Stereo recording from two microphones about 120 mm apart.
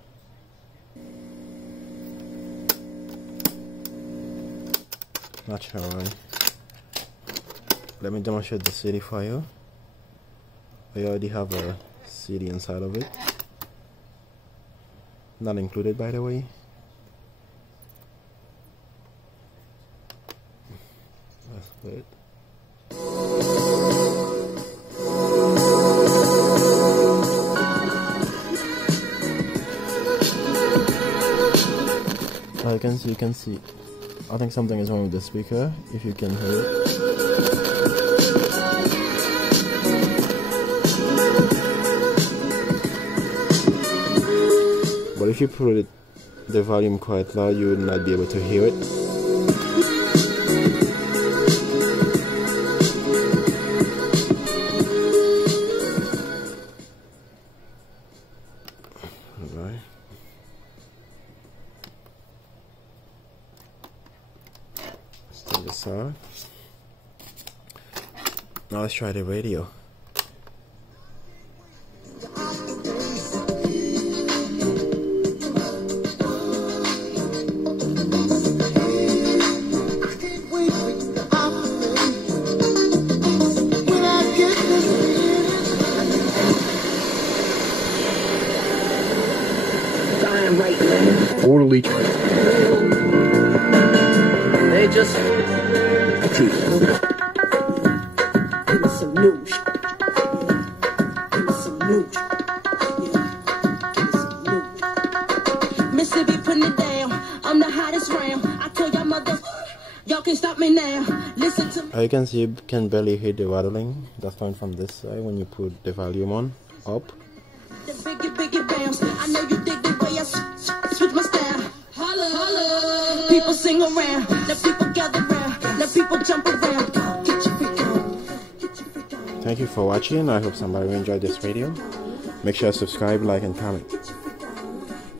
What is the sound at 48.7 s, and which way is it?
Music, 30° right (ahead or behind).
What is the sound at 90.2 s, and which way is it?
Television, 45° right (ahead or behind).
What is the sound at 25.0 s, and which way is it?
Music, 20° right (ahead or behind).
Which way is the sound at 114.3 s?
45° left (ahead or behind).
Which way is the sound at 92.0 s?
15° left (ahead or behind).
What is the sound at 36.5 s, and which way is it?
Music, 15° right (ahead or behind).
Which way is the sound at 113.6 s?
30° left (ahead or behind).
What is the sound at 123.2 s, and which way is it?
Music, 10° left (ahead or behind).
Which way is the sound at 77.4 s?
40° right (ahead or behind).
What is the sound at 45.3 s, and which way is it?
Speech, 25° left (ahead or behind).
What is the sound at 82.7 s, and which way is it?
Music, 10° left (ahead or behind).